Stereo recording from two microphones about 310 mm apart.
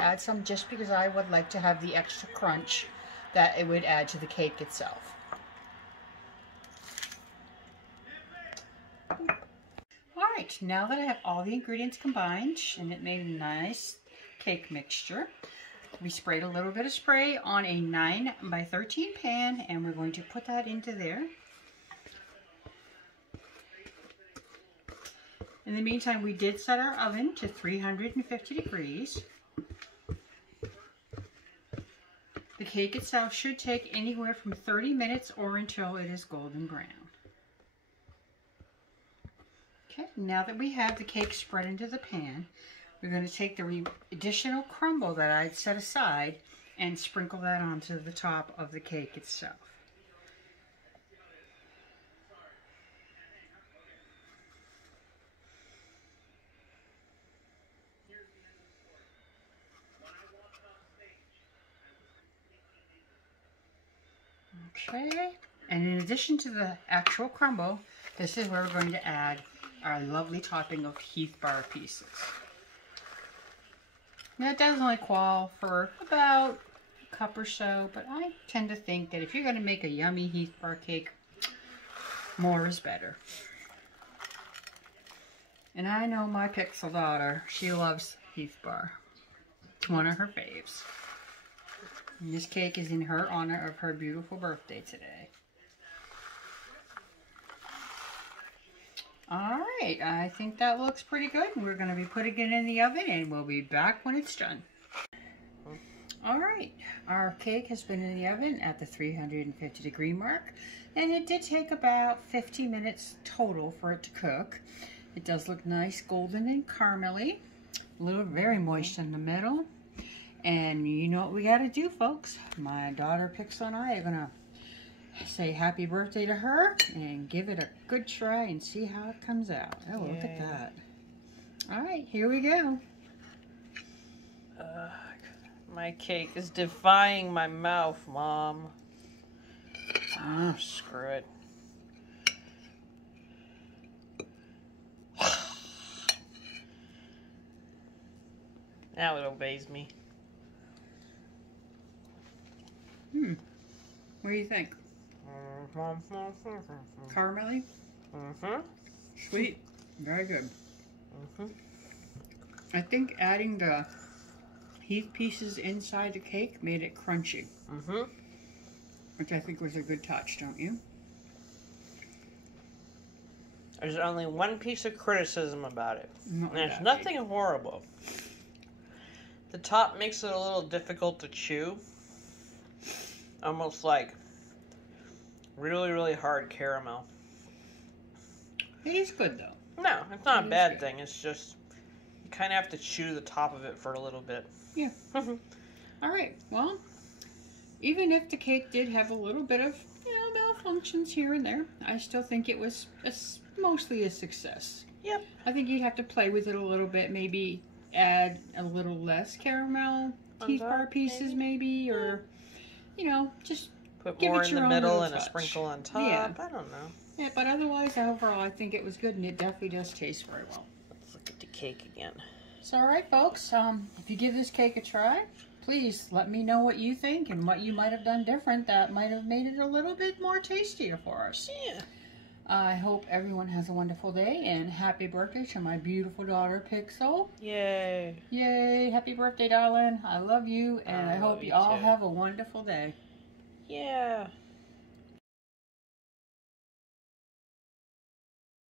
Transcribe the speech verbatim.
Add some just because I would like to have the extra crunch that it would add to the cake itself. Alright, now that I have all the ingredients combined and it made a nice cake mixture, we sprayed a little bit of spray on a nine by thirteen pan and we're going to put that into there. In the meantime, we did set our oven to three hundred fifty degrees. The cake itself should take anywhere from thirty minutes or until it is golden brown. Okay, now that we have the cake spread into the pan, we're going to take the additional crumble that I'd set aside and sprinkle that onto the top of the cake itself. Okay, and in addition to the actual crumble, this is where we're going to add our lovely topping of Heath bar pieces. Now it does only call for about a cup or so, but I tend to think that if you're going to make a yummy Heath bar cake, more is better. And I know my Pixel daughter, she loves Heath bar. It's one of her faves. And this cake is in her honor of her beautiful birthday today. Alright, I think that looks pretty good. We're going to be putting it in the oven and we'll be back when it's done. Alright, our cake has been in the oven at the three hundred fifty degree mark. And it did take about fifty minutes total for it to cook. It does look nice, golden and caramely. A little very moist in the middle. And you know what we got to do, folks. My daughter Pixel and I are going to say happy birthday to her and give it a good try and see how it comes out. Oh, Yay. Look at that. All right, here we go. Uh, my cake is defying my mouth, Mom. Oh, screw it. Now it obeys me. Hmm. What do you think? Caramelly? Mm-hmm. Sweet. Very good. Mm-hmm. I think adding the Heath pieces inside the cake made it crunchy. Mm-hmm. Which I think was a good touch, don't you? There's only one piece of criticism about it. Not and there's nothing cake. horrible. The top makes it a little difficult to chew. Almost like really, really hard caramel. It is good, though. No, it's not it a bad thing. It's just you kind of have to chew the top of it for a little bit. Yeah. All right. Well, even if the cake did have a little bit of, you know, malfunctions here and there, I still think it was a, mostly a success. Yep. I think you'd have to play with it a little bit. Maybe add a little less caramel Heath bar pieces, maybe, maybe or... You know, just put give more it your in the middle and touch. a sprinkle on top. Yeah. I don't know. Yeah, but otherwise, overall, I think it was good, and it definitely does taste very well. Let's look at the cake again. So, all right, folks. Um, if you give this cake a try, please let me know what you think and what you might have done different that might have made it a little bit more tastier for us. Yeah. I hope everyone has a wonderful day, and happy birthday to my beautiful daughter, Pixel. Yay. Yay. Happy birthday, darling. I love you, and I, I hope you, you all have a wonderful day. Yeah.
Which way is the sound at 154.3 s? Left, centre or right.
Right.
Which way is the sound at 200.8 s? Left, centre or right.
Right.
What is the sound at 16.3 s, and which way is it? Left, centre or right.
Speech, centre.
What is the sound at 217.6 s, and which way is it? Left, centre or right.
A woman's voice, right.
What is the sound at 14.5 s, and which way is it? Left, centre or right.
Speech, centre.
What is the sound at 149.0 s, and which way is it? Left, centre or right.
A woman's voice, centre.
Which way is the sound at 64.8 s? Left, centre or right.
Centre.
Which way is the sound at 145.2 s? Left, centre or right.
Centre.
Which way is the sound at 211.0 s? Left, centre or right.
Right.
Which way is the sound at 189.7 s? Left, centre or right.
Centre.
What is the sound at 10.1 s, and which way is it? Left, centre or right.
Speech, centre.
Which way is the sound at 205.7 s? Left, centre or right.
Right.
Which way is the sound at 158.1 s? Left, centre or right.
Centre.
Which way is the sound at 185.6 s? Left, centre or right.
Centre.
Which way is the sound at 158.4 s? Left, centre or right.
Centre.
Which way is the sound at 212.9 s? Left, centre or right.
Right.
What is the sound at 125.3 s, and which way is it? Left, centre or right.
Speech, centre.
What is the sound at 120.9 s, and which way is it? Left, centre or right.
Speech, right.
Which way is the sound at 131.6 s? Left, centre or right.
Centre.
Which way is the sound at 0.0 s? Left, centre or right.
Centre.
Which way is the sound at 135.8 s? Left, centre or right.
Centre.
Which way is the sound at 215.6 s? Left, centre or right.
Centre.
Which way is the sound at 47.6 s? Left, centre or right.
Centre.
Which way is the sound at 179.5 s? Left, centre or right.
Centre.